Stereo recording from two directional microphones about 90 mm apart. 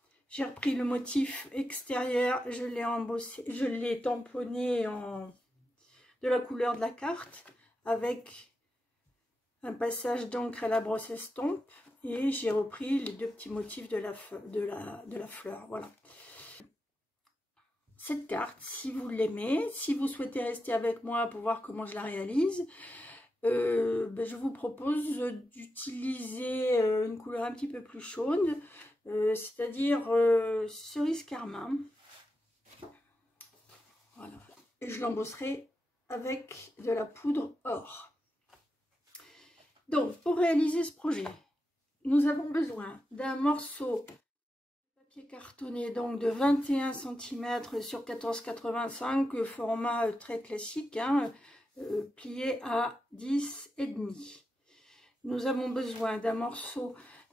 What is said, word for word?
J'ai repris le motif extérieur, je l'ai embossé, je l'ai tamponné en de la couleur de la carte avec un passage d'encre à la brosse estompe et j'ai repris les deux petits motifs de la, de la, de la fleur. Voilà. Cette carte, si vous l'aimez, si vous souhaitez rester avec moi pour voir comment je la réalise, euh, ben je vous propose d'utiliser une couleur un petit peu plus chaude, euh, c'est-à-dire euh, cerise carmin. Voilà. Et je l'embosserai avec de la poudre or. Donc, pour réaliser ce projet, nous avons besoin d'un morceau de papier cartonné donc de vingt et un centimètres sur quatorze quatre-vingt-cinq, format très classique, hein, euh, plié à dix et demi. Nous avons besoin d'un morceau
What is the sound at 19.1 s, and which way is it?
Speech, 15° left (ahead or behind).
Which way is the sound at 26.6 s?
35° left (ahead or behind).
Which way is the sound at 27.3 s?
10° left (ahead or behind).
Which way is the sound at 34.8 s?
30° left (ahead or behind).